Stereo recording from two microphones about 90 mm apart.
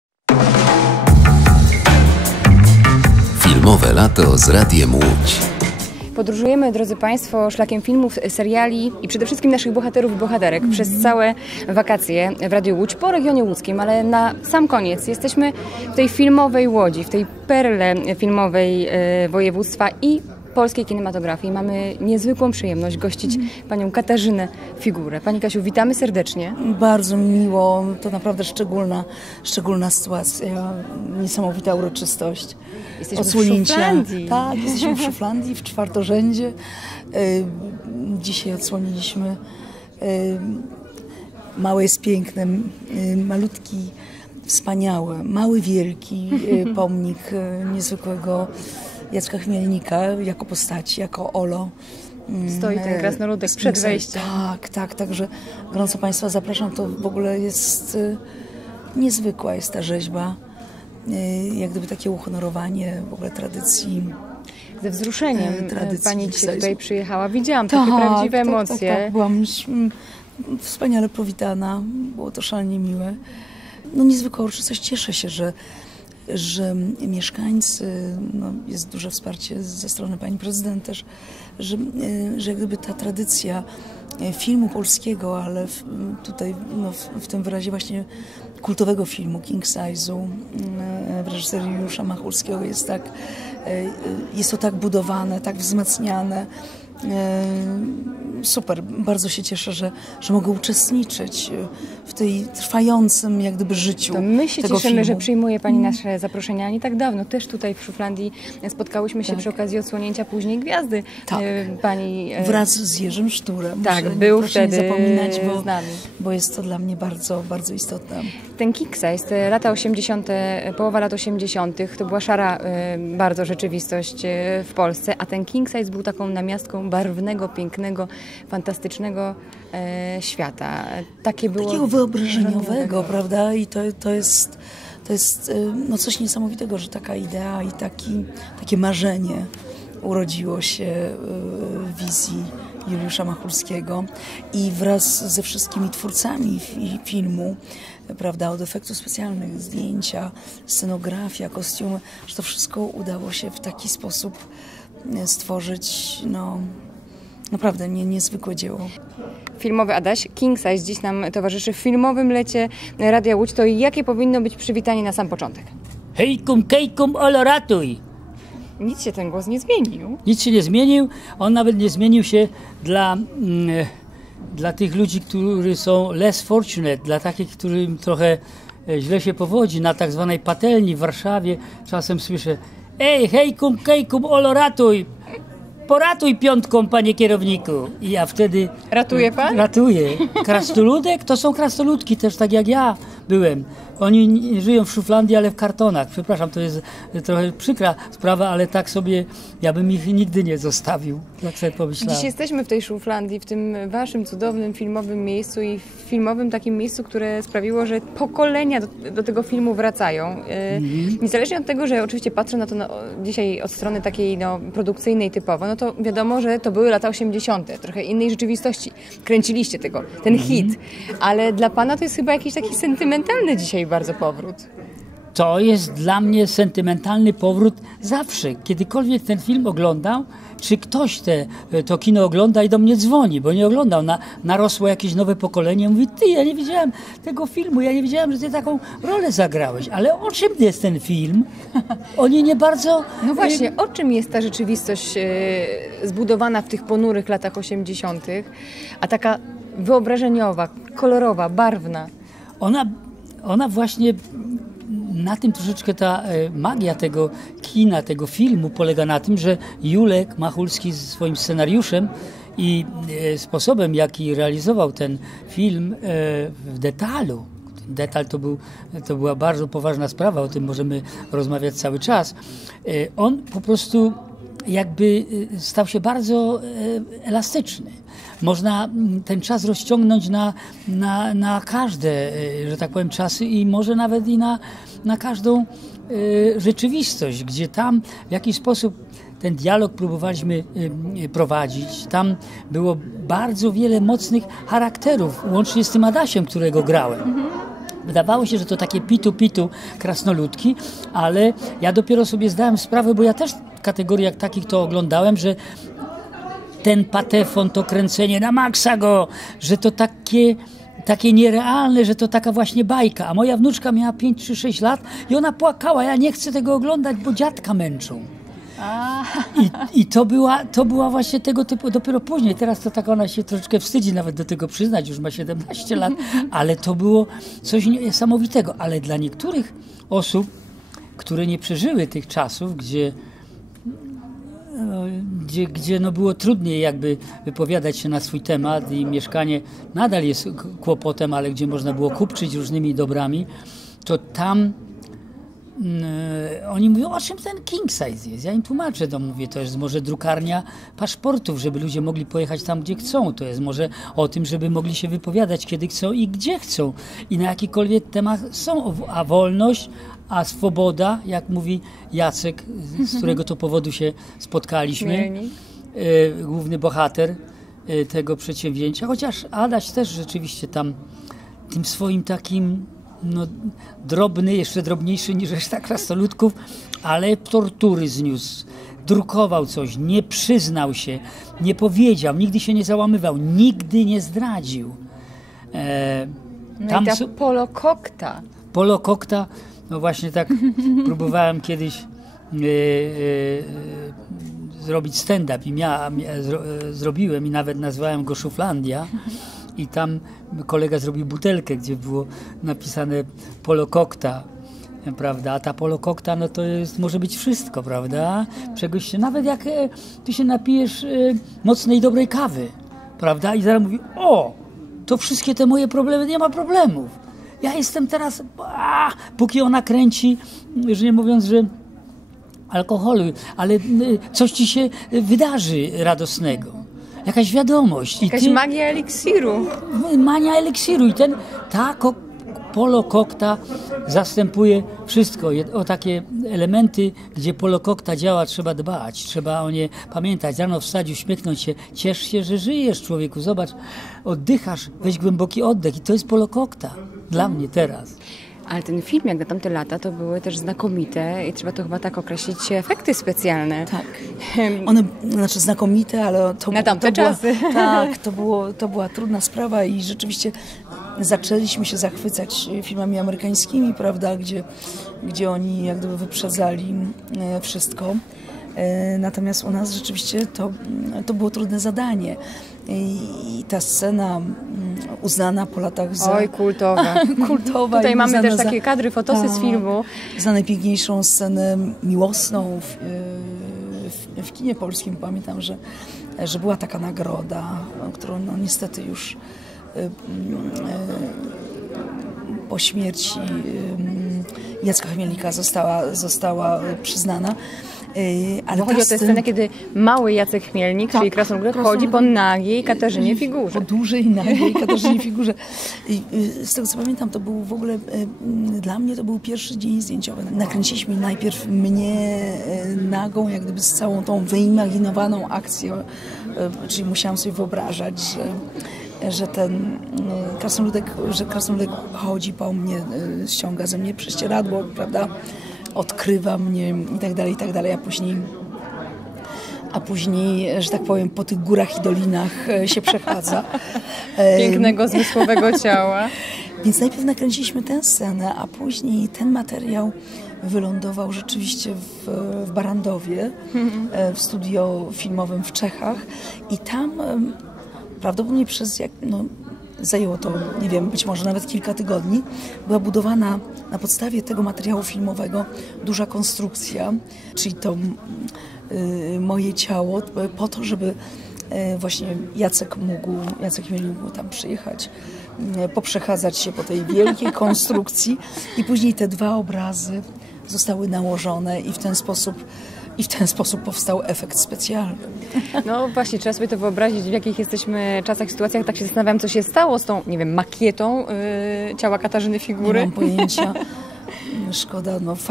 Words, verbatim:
Filmowe lato z Radiem Łódź. Podróżujemy, drodzy Państwo, szlakiem filmów, seriali i przede wszystkim naszych bohaterów i bohaterek mm. przez całe wakacje w Radiu Łódź po regionie łódzkim, ale na sam koniec jesteśmy w tej filmowej Łodzi, w tej perle filmowej e, województwa i polskiej kinematografii. Mamy niezwykłą przyjemność gościć mm. panią Katarzynę Figurę. Pani Kasiu, witamy serdecznie. Bardzo miło, to naprawdę szczególna, szczególna sytuacja, niesamowita uroczystość. Jesteśmy odsłonięcia. w Szuflandii. Tak, jesteśmy w Szuflandii, w czwartorzędzie. Dzisiaj odsłoniliśmy. Małe jest piękne, malutki, wspaniały, mały, wielki pomnik niezwykłego Jacka Chmielnika jako postaci, jako Olo. Stoi ten krasnoludek przed wejściem. Tak, tak, także gorąco Państwa zapraszam. To w ogóle jest niezwykła jest ta rzeźba. Jak gdyby takie uhonorowanie w ogóle tradycji. Ze wzruszeniem tradycji. Pani dzisiaj tutaj przyjechała. Widziałam tak, takie prawdziwe tak, emocje. Tak, tak. Byłam wspaniale powitana. Było to szalenie miłe. No niezwykła uroczystość. Cieszę się, że że mieszkańcy, no jest duże wsparcie ze strony pani prezydent też, że, że jak gdyby ta tradycja filmu polskiego, ale w, tutaj no, w, w tym wyrazie właśnie kultowego filmu King Size'u w reżyserii Juliusza Machulskiego jest tak, jest to tak budowane, tak wzmacniane. Super, bardzo się cieszę, że, że mogę uczestniczyć w tej trwającym jak gdyby życiu. To my się tego cieszymy, filmu. że przyjmuje Pani nasze zaproszenia. Nie tak dawno też tutaj w Szuflandii spotkałyśmy się tak. przy okazji odsłonięcia później Gwiazdy. Tak. Pani... Wraz z Jerzym Szturem. Tak, Muszę, był wtedy nie zapominać, bo, z nami. Bo jest to dla mnie bardzo, bardzo istotne. Ten King Size, te lata osiemdziesiąte, połowa lat osiemdziesiątych, to była szara bardzo rzeczywistość w Polsce, a ten King Size był taką namiastką barwnego, pięknego, fantastycznego e, świata. Takie było takiego wyobrażeniowego, prawda? I to, to jest, to jest no coś niesamowitego, że taka idea i taki, takie marzenie urodziło się w wizji Juliusza Machulskiego i wraz ze wszystkimi twórcami filmu, prawda, od efektów specjalnych, zdjęcia, scenografia, kostiumy, że to wszystko udało się w taki sposób stworzyć, no, Naprawdę nie, niezwykłe dzieło. Filmowy Adaś, King Size, dziś nam towarzyszy w filmowym lecie Radia Łódź. To jakie powinno być przywitanie na sam początek? Hejkum, kejkum, oloratuj! Nic się ten głos nie zmienił. Nic się nie zmienił. On nawet nie zmienił się dla, mm, dla tych ludzi, którzy są less fortunate, dla takich, którym trochę źle się powodzi. Na tak zwanej patelni w Warszawie czasem słyszę: ej, hejkum, kejkum, oloratuj! Poratuj piątką, panie kierowniku. I ja wtedy... Ratuje pan? Ratuję. Krasnoludek to są krasnoludki, też tak jak ja byłem. Oni żyją w Szuflandii, ale w kartonach. Przepraszam, to jest trochę przykra sprawa, ale tak sobie, ja bym ich nigdy nie zostawił, jak sobie pomyślałem. Dziś jesteśmy w tej Szuflandii, w tym waszym cudownym filmowym miejscu i filmowym takim miejscu, które sprawiło, że pokolenia do, do tego filmu wracają. Mhm. Niezależnie od tego, że oczywiście patrzę na to no, dzisiaj od strony takiej no, produkcyjnej typowo, no to wiadomo, że to były lata osiemdziesiąte, trochę innej rzeczywistości. Kręciliście tego, ten hit, ale dla pana to jest chyba jakiś taki sentymentalny dzisiaj bardzo powrót. To jest dla mnie sentymentalny powrót zawsze. Kiedykolwiek ten film oglądał, czy ktoś te, to kino ogląda i do mnie dzwoni, bo nie oglądał, na, narosło jakieś nowe pokolenie, mówi: ty, ja nie widziałem tego filmu, ja nie wiedziałem, że ty taką rolę zagrałeś, ale o czym jest ten film? Oni nie bardzo... No właśnie, o czym jest ta rzeczywistość e, zbudowana w tych ponurych latach osiemdziesiątych, a taka wyobrażeniowa, kolorowa, barwna? Ona, ona właśnie... Na tym troszeczkę ta magia tego kina, tego filmu polega na tym, że Julek Machulski ze swoim scenariuszem i sposobem, jaki realizował ten film w detalu. Detal to, był, to była bardzo poważna sprawa, o tym możemy rozmawiać cały czas. On po prostu jakby stał się bardzo elastyczny. Można ten czas rozciągnąć na, na, na każde, że tak powiem, czasy i może nawet i na, na każdą y, rzeczywistość, gdzie tam w jakiś sposób ten dialog próbowaliśmy y, prowadzić. Tam było bardzo wiele mocnych charakterów, łącznie z tym Adasiem, którego grałem. Wydawało się, że to takie pitu-pitu krasnoludki, ale ja dopiero sobie zdałem sprawę, bo ja też w kategoriach takich to oglądałem, że ten patefon, to kręcenie na maksa go, że to takie... takie nierealne, że to taka właśnie bajka. A moja wnuczka miała pięć czy sześć lat i ona płakała. Ja nie chcę tego oglądać, bo dziadka męczą. I, i to, była, to była właśnie tego typu, dopiero później. Teraz to tak ona się troszeczkę wstydzi nawet do tego przyznać, już ma siedemnaście lat, ale to było coś niesamowitego. Ale dla niektórych osób, które nie przeżyły tych czasów, gdzie gdzie, gdzie no było trudniej jakby wypowiadać się na swój temat i mieszkanie nadal jest kłopotem, ale gdzie można było kupczyć różnymi dobrami, to tam yy, oni mówią, o czym ten king size jest. Ja im tłumaczę, to mówię, to jest może drukarnia paszportów, żeby ludzie mogli pojechać tam, gdzie chcą. To jest może o tym, żeby mogli się wypowiadać, kiedy chcą i gdzie chcą. I na jakikolwiek temat są. A wolność, a swoboda, jak mówi Jacek, z którego to powodu się spotkaliśmy, y, główny bohater y, tego przedsięwzięcia, chociaż Adaś też rzeczywiście tam tym swoim takim no, drobny, jeszcze drobniejszy niż reszta krasnoludków, ale tortury zniósł, drukował coś, nie przyznał się, nie powiedział, nigdy się nie załamywał, nigdy nie zdradził. E, no tam i ta polokokta. Polokokta. No właśnie tak próbowałem kiedyś y, y, y, zrobić stand-up i mia, mia, zro, y, zrobiłem i nawet nazwałem go Szuflandia i tam kolega zrobił butelkę, gdzie było napisane polokokta, prawda, a ta polokokta no to jest, może być wszystko, prawda, czegoś się, nawet jak y, ty się napijesz y, mocnej, dobrej kawy, prawda, i zaraz mówi, o, to wszystkie te moje problemy, nie ma problemów. Ja jestem teraz, a, póki ona kręci, już nie mówiąc, że alkoholu, ale coś ci się wydarzy radosnego. Jakaś wiadomość. Jakaś I ty, magia eliksiru. Mania eliksiru. I ten, ta ko, polokokta zastępuje wszystko. O takie elementy, gdzie polokokta działa, trzeba dbać. Trzeba o nie pamiętać. Rano wstać, uśmiechnąć się. Ciesz się, że żyjesz, człowieku. Zobacz, oddychasz, weź głęboki oddech. I to jest polokokta. Dla mnie teraz. Ale ten film, jak na tamte lata, to były też znakomite i trzeba to chyba tak określić, efekty specjalne. Tak. One, znaczy znakomite, ale to, na tamte to czasy. Była, tak, to, było, to była trudna sprawa i rzeczywiście zaczęliśmy się zachwycać filmami amerykańskimi, prawda, gdzie, gdzie oni jak gdyby wyprzedzali wszystko. Natomiast u nas rzeczywiście to, to było trudne zadanie. I ta scena uznana po latach za... Oj, kultowa. kultowa Tutaj mamy też takie kadry, fotosy ta, z filmu. Za najpiękniejszą scenę miłosną w, w, w kinie polskim. Pamiętam, że, że była taka nagroda, którą no, niestety już po śmierci Jacka Chmielnika została, została przyznana. Ale Bo chodzi o tę scenę, kiedy mały Jacek Chmielnik, tak, czyli krasnolud, chodzi po nagiej Katarzynie Figurze. Po dużej nagiej Katarzynie Figurze. I z tego co pamiętam, to był w ogóle, dla mnie to był pierwszy dzień zdjęciowy. Nakręciliśmy najpierw mnie nagą, jak gdyby z całą tą wyimaginowaną akcją, czyli musiałam sobie wyobrażać, że że ten krasnoludek, że krasnoludek chodzi po mnie, ściąga ze mnie prześcieradło, prawda, odkrywa mnie i tak dalej, i tak dalej, a później, a później, że tak powiem, po tych górach i dolinach się przechadza. Pięknego, zmysłowego ciała. Więc najpierw nakręciliśmy tę scenę, a później ten materiał wylądował rzeczywiście w, w Barandowie, w studio filmowym w Czechach i tam prawdopodobnie przez, jak, no, zajęło to, nie wiem, być może nawet kilka tygodni, była budowana na podstawie tego materiału filmowego duża konstrukcja, czyli to y, moje ciało, po to, żeby y, właśnie Jacek mógł, Jacek Chmielnik mógł tam przyjechać, y, poprzechadzać się po tej wielkiej konstrukcji i później te dwa obrazy zostały nałożone i w ten sposób I w ten sposób powstał efekt specjalny. No właśnie, trzeba sobie to wyobrazić, w jakich jesteśmy czasach, sytuacjach. Tak się zastanawiam, co się stało z tą, nie wiem, makietą yy, ciała Katarzyny Figury. Nie mam pojęcia. Szkoda, no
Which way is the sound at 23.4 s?
5° left (ahead or behind).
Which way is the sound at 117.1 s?
Centre (ahead or behind).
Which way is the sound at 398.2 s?
Centre (ahead or behind).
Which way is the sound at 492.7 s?
Centre (ahead or behind).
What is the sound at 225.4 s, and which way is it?
A woman's voice, centre (ahead or behind).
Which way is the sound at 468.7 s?
Centre (ahead or behind).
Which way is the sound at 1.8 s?
Centre (ahead or behind).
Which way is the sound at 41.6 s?
Centre (ahead or behind).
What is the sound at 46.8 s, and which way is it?
A woman's voice, centre (ahead or behind).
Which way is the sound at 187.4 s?
Centre (ahead or behind).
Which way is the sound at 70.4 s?
Centre (ahead or behind).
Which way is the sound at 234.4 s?
Centre (ahead or behind).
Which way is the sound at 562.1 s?
Centre (ahead or behind).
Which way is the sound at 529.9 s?
5° left (ahead or behind).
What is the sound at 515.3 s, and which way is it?
Speech, centre (ahead or behind).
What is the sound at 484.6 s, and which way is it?
A woman's voice, 5° left (ahead or behind).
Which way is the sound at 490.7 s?
Centre (ahead or behind).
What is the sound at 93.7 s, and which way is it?
A woman's voice, centre (ahead or behind).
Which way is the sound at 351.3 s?
Centre (ahead or behind).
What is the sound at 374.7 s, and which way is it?
Speech, centre (ahead or behind).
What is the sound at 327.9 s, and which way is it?
Speech, centre (ahead or behind).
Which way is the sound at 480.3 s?
5° right (ahead or behind).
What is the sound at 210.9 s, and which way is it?
A woman's voice, 5° left (ahead or behind).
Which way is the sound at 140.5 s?
Centre (ahead or behind).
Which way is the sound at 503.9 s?
10° right (ahead or behind).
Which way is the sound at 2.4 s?
Centre (ahead or behind).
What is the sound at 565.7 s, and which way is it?
Speech, 5° left (ahead or behind).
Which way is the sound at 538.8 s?
Centre (ahead or behind).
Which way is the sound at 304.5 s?
Centre (ahead or behind).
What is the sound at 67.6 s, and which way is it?
A woman's voice, 5° right (ahead or behind).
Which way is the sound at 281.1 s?
Centre (ahead or behind).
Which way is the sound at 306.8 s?
5° left (ahead or behind).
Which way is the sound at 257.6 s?
Centre (ahead or behind).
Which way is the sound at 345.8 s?
Centre (ahead or behind).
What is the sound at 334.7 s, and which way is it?
Speech, centre (ahead or behind).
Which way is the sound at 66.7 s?
10° left (ahead or behind).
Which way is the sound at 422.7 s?
Centre (ahead or behind).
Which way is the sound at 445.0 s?
Centre (ahead or behind).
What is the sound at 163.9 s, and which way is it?
A woman's voice, 10° left (ahead or behind).